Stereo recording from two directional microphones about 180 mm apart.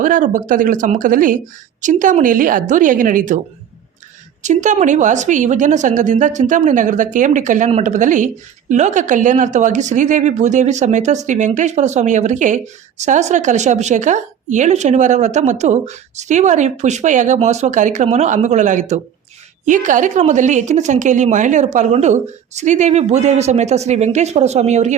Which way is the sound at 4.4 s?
40° right (ahead or behind).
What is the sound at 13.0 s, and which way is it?
A woman's voice, 40° right (ahead or behind).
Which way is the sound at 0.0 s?
45° right (ahead or behind).